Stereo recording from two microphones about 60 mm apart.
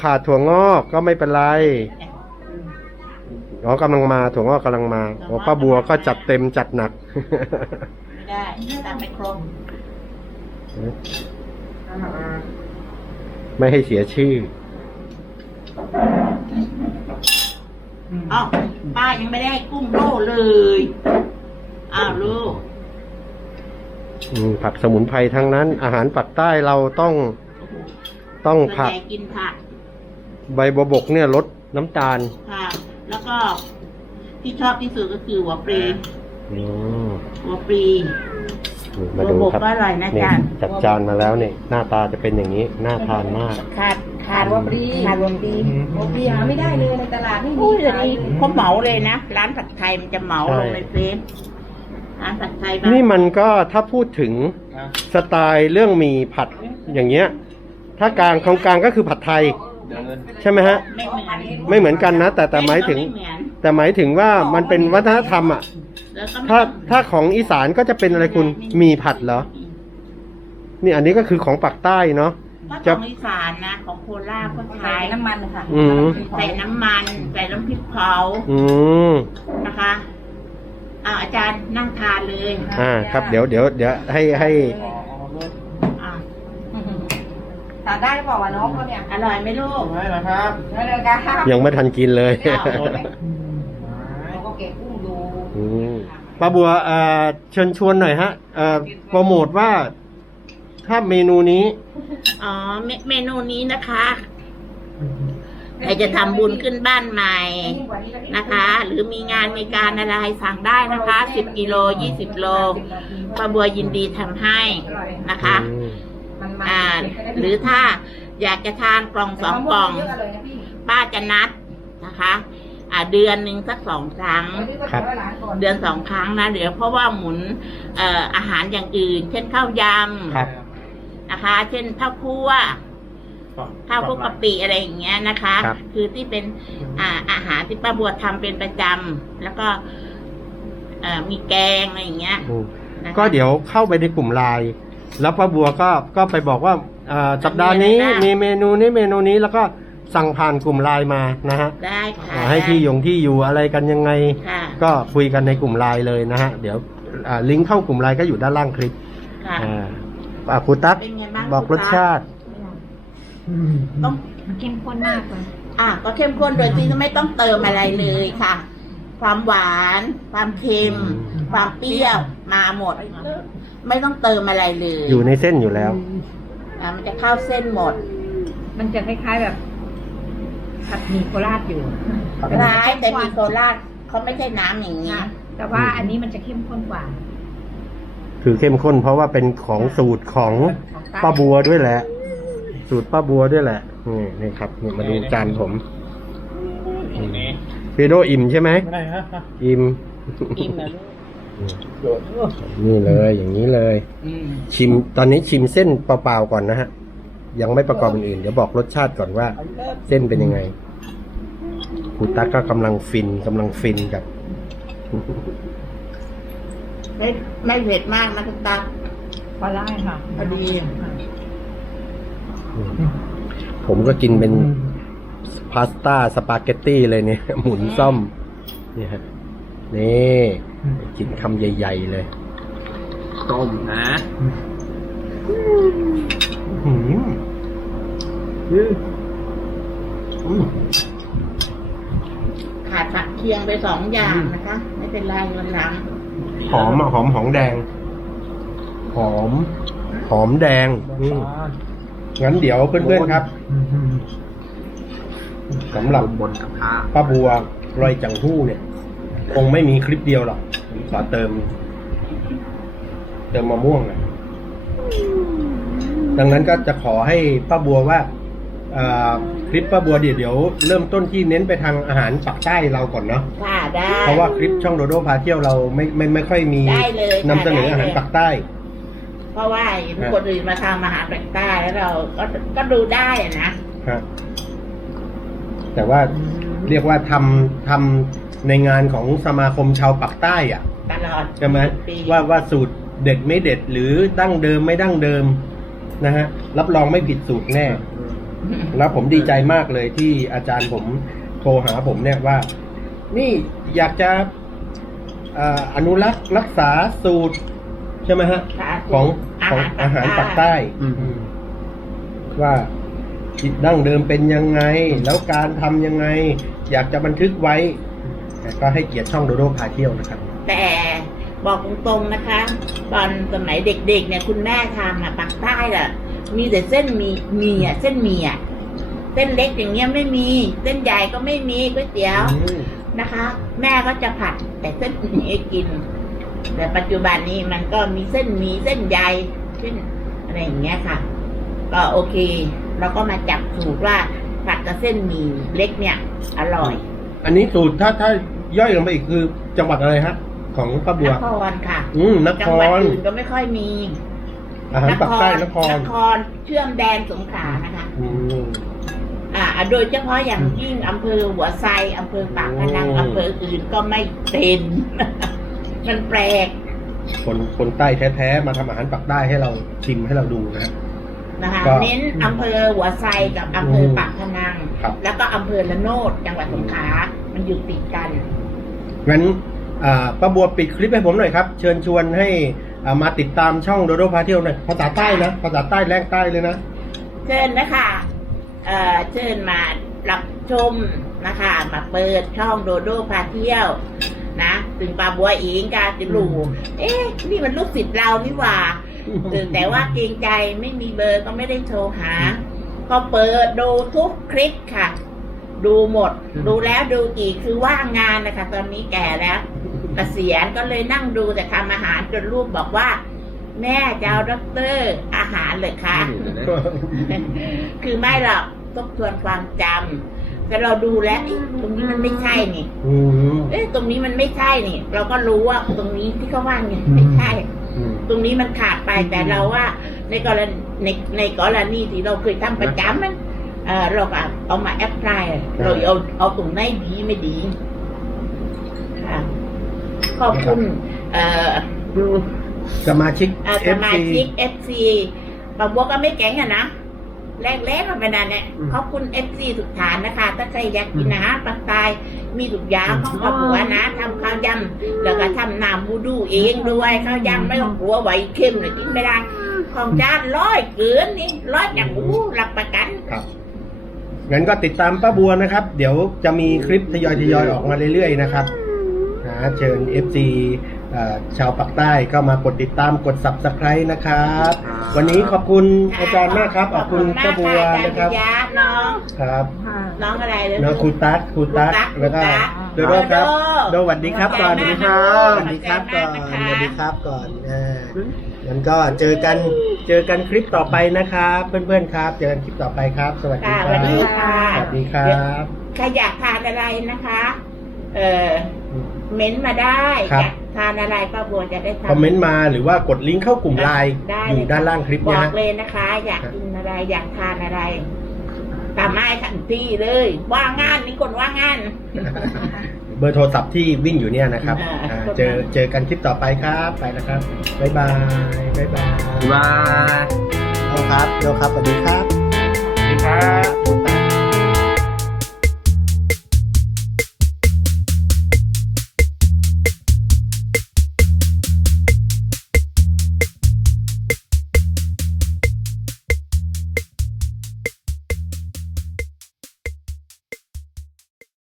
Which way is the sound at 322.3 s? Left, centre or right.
Right.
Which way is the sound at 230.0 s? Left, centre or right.
Left.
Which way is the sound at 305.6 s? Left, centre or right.
Left.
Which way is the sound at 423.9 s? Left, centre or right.
Right.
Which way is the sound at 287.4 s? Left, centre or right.
Centre.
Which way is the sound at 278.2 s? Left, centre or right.
Left.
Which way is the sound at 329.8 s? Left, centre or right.
Right.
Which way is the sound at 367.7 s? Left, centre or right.
Left.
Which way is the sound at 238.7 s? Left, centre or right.
Right.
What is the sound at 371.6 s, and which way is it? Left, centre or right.
A woman's voice, right.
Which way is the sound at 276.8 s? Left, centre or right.
Right.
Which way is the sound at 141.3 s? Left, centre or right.
Centre.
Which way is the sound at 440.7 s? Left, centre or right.
Right.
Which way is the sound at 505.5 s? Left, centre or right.
Right.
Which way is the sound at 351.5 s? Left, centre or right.
Right.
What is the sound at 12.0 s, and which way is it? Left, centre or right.
Speech, right.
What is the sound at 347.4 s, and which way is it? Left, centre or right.
A man's voice, left.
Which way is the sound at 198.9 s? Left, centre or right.
Right.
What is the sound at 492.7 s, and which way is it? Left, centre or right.
Speech, left.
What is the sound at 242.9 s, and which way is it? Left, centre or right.
A woman's voice, right.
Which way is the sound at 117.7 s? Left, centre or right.
Centre.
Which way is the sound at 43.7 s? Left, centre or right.
Left.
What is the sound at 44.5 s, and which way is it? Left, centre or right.
A woman's voice, left.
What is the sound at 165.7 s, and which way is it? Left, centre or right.
A woman's voice, left.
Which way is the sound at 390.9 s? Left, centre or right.
Right.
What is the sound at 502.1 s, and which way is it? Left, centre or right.
A man's voice, centre.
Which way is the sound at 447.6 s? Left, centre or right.
Right.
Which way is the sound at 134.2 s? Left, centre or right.
Centre.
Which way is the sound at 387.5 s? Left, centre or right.
Right.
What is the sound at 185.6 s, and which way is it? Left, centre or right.
A woman's voice, centre.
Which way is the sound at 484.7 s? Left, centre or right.
Right.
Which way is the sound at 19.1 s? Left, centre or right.
Left.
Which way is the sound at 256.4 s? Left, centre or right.
Right.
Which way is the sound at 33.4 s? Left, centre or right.
Centre.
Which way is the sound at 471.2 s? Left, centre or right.
Left.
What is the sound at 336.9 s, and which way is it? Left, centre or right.
A woman's voice, right.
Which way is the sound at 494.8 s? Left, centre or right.
Left.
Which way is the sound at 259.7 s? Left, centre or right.
Left.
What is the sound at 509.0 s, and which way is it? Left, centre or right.
A woman's voice, right.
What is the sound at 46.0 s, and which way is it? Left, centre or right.
A woman's voice, left.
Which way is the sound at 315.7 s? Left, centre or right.
Left.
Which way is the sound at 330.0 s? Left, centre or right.
Right.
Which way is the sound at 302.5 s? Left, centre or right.
Left.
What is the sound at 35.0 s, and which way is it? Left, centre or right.
A woman's voice, centre.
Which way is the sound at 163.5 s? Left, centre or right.
Left.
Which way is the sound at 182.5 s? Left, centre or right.
Left.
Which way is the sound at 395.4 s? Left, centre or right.
Right.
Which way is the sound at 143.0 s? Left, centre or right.
Centre.